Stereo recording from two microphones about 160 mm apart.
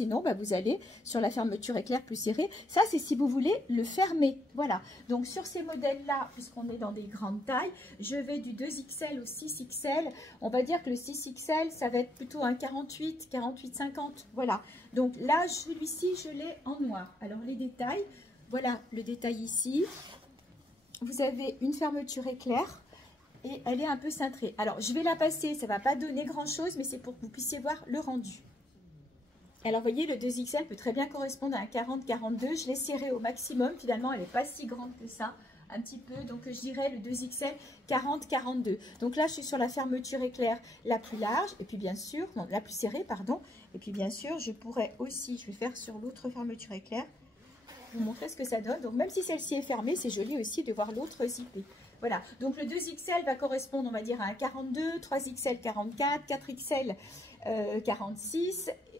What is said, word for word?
Sinon, bah, vous allez sur la fermeture éclair plus serrée. Ça, c'est si vous voulez le fermer. Voilà. Donc, sur ces modèles-là, puisqu'on est dans des grandes tailles, je vais du deux X L au six X L. On va dire que le six X L, ça va être plutôt un quarante-huit, quarante-huit cinquante. Voilà. Donc là, celui-ci, je l'ai en noir. Alors, les détails. Voilà le détail ici. Vous avez une fermeture éclair. Et elle est un peu cintrée. Alors, je vais la passer. Ça ne va pas donner grand-chose, mais c'est pour que vous puissiez voir le rendu. Alors, vous voyez, le deux X L peut très bien correspondre à un quarante quarante-deux. Je l'ai serré au maximum. Finalement, elle n'est pas si grande que ça. Un petit peu. Donc, je dirais le deux X L quarante quarante-deux. Donc là, je suis sur la fermeture éclair la plus large. Et puis, bien sûr, non, la plus serrée, pardon. Et puis, bien sûr, je pourrais aussi, je vais faire sur l'autre fermeture éclair, vous montrer ce que ça donne. Donc, même si celle-ci est fermée, c'est joli aussi de voir l'autre zippée. Voilà. Donc, le deux X L va correspondre, on va dire, à un quarante-deux, trois X L quarante-quatre, quatre X L euh, quarante-six.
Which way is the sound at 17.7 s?
15° left (ahead or behind).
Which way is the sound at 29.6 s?
30° left (ahead or behind).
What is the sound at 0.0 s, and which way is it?
A woman's voice, 20° left (ahead or behind).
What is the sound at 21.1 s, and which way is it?
A woman's voice, 20° left (ahead or behind).